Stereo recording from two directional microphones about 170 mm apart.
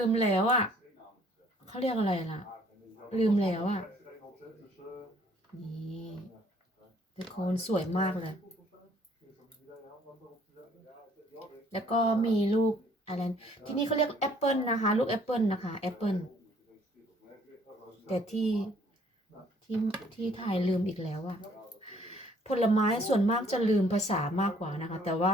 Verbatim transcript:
ลืมแล้วอ่ะเขาเรียกอะไรล่ะลืมแล้วอ่ะนี่ทุกคนสวยมากเลยแล้วก็มีลูกอะไรที่นี่เขาเรียกแอปเปิลนะคะลูกแอปเปิลนะคะแอปเปิลแต่ที่ที่ที่ไทยลืมอีกแล้วอ่ะผลไม้ส่วนมากจะลืมภาษามากกว่านะคะแต่ว่า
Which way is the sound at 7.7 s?
35° left (ahead or behind).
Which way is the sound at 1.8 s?
35° left (ahead or behind).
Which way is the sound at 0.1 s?
40° left (ahead or behind).